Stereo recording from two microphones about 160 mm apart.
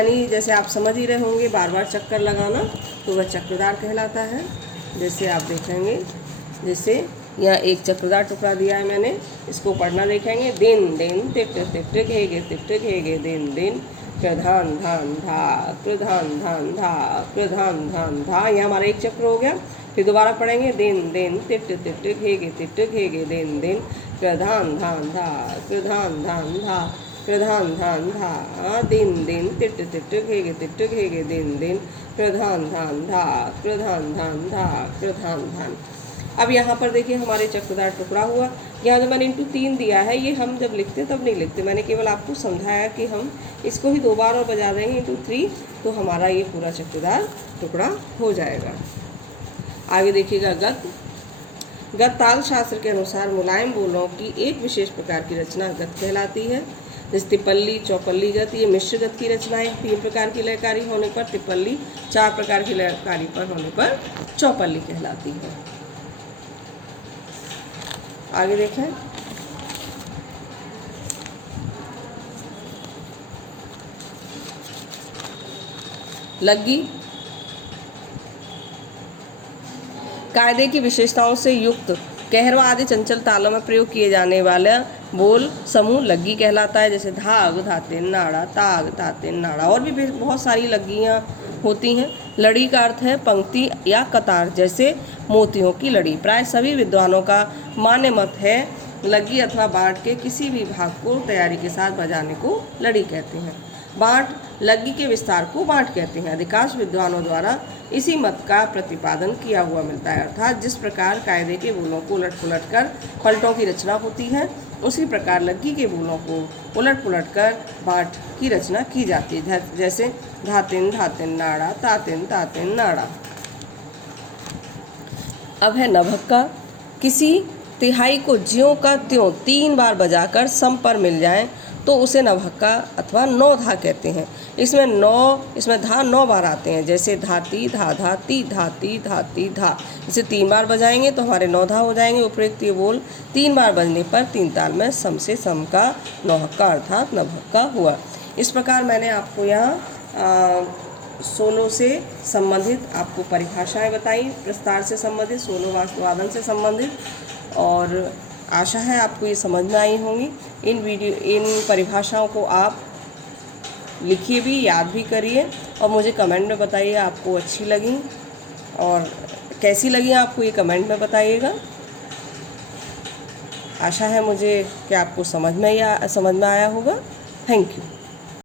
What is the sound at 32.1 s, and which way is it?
Speech, 70° left (ahead or behind).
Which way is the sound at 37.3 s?
50° left (ahead or behind).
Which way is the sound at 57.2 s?
75° left (ahead or behind).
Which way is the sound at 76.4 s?
65° left (ahead or behind).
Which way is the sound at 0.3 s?
55° left (ahead or behind).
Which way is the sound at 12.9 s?
65° left (ahead or behind).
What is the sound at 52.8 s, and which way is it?
Speech, 70° left (ahead or behind).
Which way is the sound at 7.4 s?
50° left (ahead or behind).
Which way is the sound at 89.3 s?
65° left (ahead or behind).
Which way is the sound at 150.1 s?
75° left (ahead or behind).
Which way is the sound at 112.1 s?
75° left (ahead or behind).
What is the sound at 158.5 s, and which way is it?
A woman's voice, 60° left (ahead or behind).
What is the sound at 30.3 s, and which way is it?
Speech, 65° left (ahead or behind).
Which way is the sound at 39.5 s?
65° left (ahead or behind).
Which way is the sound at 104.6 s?
65° left (ahead or behind).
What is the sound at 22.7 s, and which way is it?
Speech, 65° left (ahead or behind).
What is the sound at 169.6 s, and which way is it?
A woman's voice, 50° left (ahead or behind).